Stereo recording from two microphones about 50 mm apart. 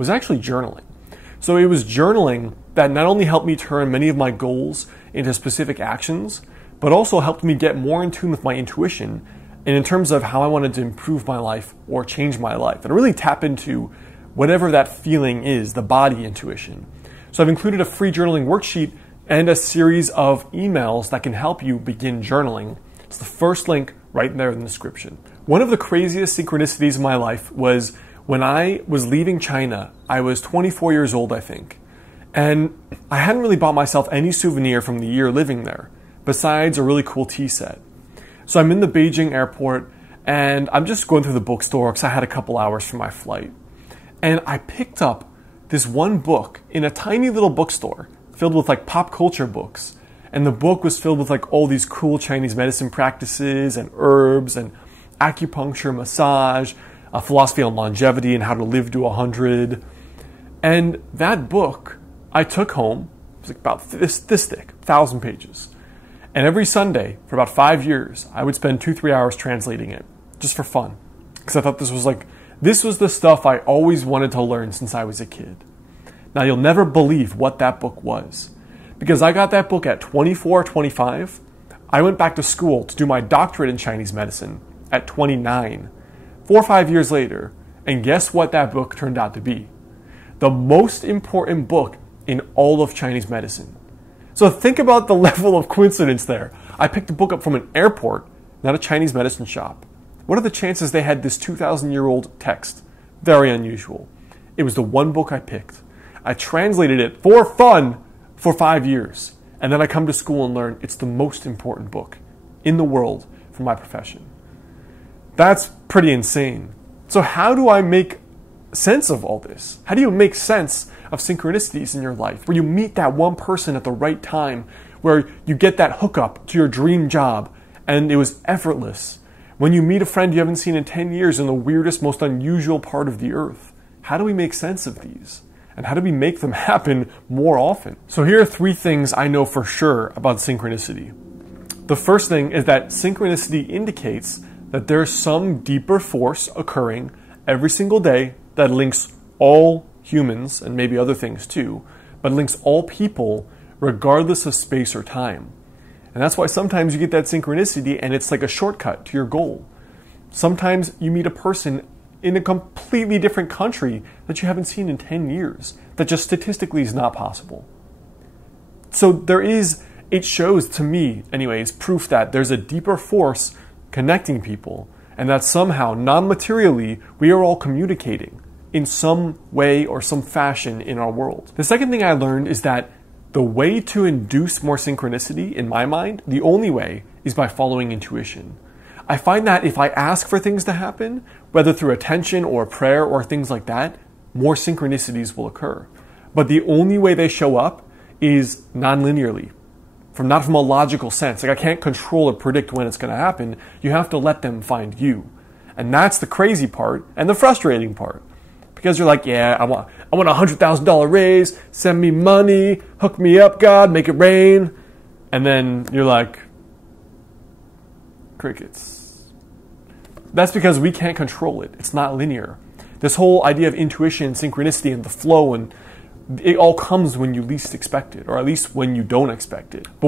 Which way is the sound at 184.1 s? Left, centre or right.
Right.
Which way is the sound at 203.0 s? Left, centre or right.
Right.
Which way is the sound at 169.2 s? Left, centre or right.
Right.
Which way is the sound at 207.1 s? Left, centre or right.
Right.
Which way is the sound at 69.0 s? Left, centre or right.
Right.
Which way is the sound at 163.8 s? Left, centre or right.
Right.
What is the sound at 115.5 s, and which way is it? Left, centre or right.
Speech, right.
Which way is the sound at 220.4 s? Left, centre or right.
Right.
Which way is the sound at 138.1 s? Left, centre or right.
Right.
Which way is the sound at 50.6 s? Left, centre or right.
Right.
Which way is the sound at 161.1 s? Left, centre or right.
Right.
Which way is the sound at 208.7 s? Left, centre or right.
Right.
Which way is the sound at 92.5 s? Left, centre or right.
Right.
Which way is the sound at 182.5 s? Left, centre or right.
Right.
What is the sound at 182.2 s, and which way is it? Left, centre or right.
Speech, right.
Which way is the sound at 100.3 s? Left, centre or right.
Right.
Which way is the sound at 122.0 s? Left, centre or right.
Right.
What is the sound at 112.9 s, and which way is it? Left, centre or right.
Speech, right.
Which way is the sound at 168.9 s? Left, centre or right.
Right.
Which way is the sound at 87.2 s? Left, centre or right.
Right.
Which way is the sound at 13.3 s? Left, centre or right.
Right.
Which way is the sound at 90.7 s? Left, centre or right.
Right.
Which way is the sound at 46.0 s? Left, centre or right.
Right.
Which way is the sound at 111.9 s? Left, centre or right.
Right.